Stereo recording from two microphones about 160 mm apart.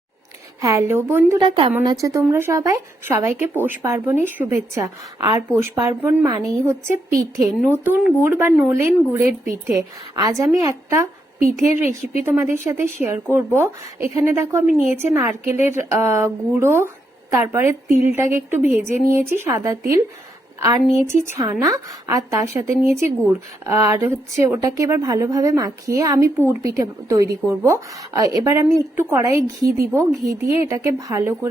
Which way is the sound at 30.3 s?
20° right (ahead or behind).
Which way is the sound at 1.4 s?
30° right (ahead or behind).